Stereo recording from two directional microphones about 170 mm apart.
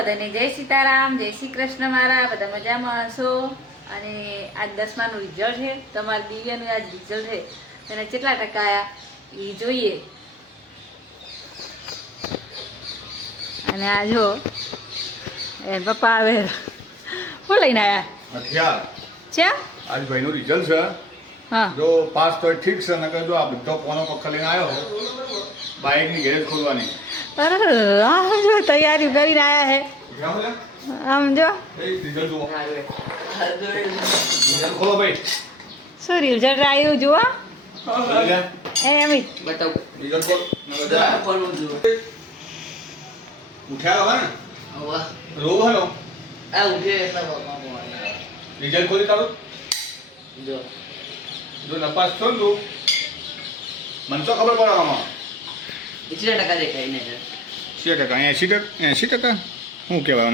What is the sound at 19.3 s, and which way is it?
Speech, 5° left (ahead or behind).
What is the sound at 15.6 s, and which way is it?
Speech, 10° left (ahead or behind).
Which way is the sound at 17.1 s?
10° left (ahead or behind).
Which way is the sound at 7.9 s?
20° right (ahead or behind).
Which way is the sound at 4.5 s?
15° right (ahead or behind).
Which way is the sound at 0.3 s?
15° right (ahead or behind).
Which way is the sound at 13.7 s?
10° left (ahead or behind).